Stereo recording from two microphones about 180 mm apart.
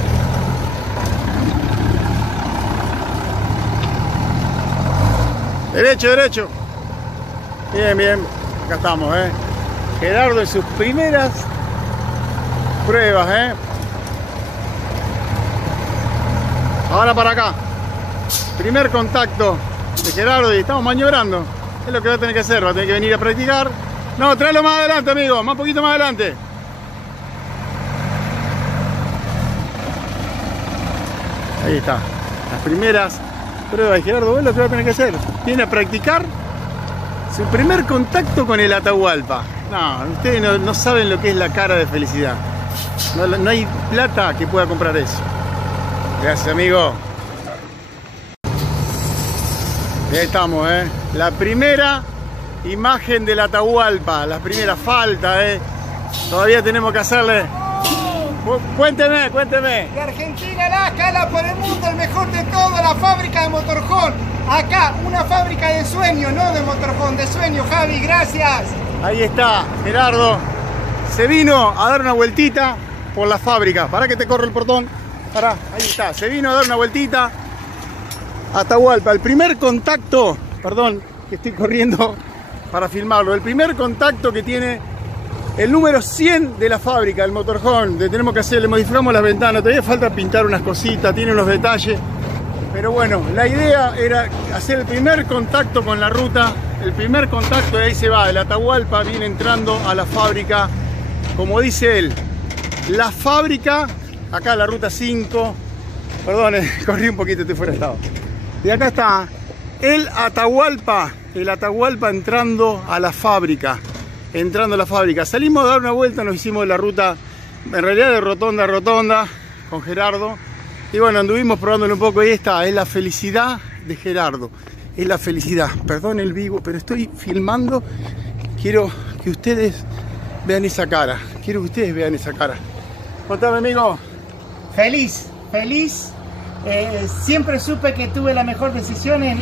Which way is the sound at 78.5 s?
10° right (ahead or behind).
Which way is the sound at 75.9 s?
5° right (ahead or behind).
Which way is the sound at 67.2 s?
Centre (ahead or behind).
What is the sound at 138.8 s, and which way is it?
Speech, 30° right (ahead or behind).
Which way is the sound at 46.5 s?
Centre (ahead or behind).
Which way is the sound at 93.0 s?
5° left (ahead or behind).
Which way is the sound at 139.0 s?
10° right (ahead or behind).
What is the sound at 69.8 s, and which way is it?
Speech, centre (ahead or behind).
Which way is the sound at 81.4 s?
15° right (ahead or behind).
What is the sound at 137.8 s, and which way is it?
Speech, 10° right (ahead or behind).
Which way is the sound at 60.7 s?
Centre (ahead or behind).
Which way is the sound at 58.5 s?
5° left (ahead or behind).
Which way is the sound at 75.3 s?
20° right (ahead or behind).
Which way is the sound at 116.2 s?
10° right (ahead or behind).